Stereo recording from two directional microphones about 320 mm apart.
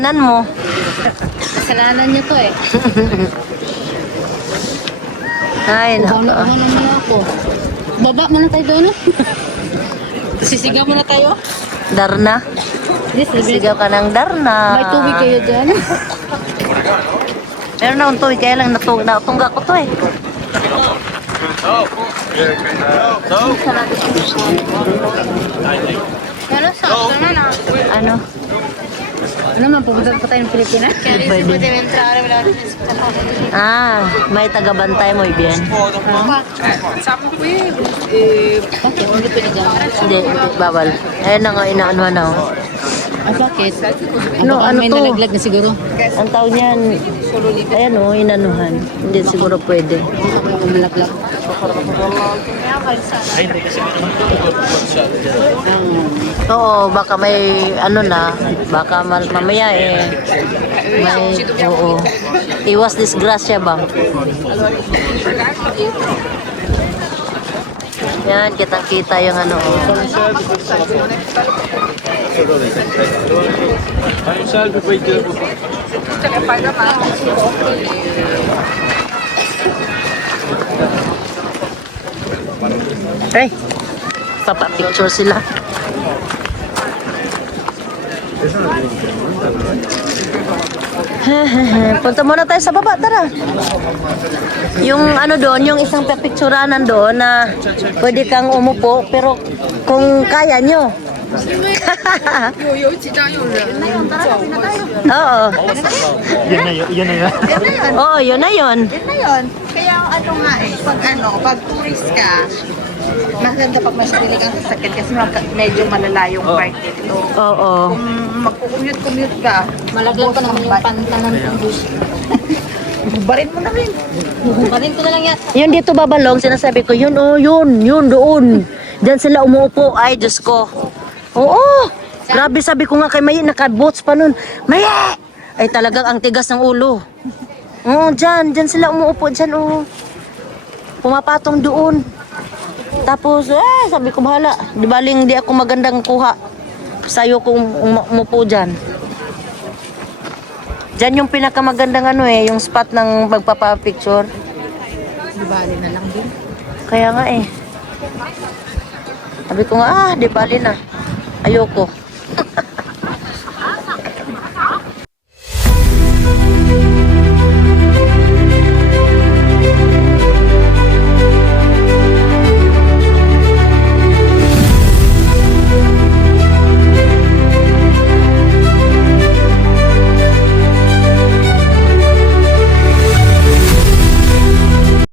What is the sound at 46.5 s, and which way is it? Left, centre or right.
A man's voice, left.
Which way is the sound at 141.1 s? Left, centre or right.
Centre.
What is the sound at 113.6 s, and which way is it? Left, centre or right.
Speech, centre.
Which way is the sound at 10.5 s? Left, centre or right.
Right.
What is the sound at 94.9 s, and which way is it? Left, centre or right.
A woman's voice, centre.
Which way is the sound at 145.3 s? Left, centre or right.
Centre.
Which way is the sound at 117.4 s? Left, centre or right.
Centre.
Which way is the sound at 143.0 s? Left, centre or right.
Centre.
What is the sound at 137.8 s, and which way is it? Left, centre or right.
Speech, centre.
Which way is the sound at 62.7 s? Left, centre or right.
Centre.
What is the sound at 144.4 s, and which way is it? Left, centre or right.
Speech, left.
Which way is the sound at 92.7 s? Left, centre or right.
Centre.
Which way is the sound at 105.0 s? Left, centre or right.
Centre.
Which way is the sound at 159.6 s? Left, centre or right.
Centre.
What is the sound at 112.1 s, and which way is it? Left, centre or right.
Speech, right.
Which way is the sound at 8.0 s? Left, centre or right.
Right.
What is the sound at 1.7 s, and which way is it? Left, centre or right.
Speech, right.